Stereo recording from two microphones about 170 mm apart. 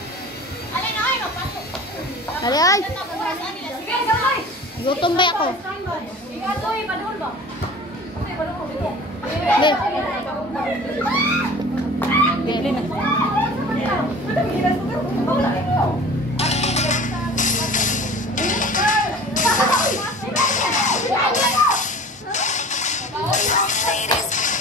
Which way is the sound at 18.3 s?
50° left (ahead or behind).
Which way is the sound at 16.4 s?
40° left (ahead or behind).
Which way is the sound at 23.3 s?
45° left (ahead or behind).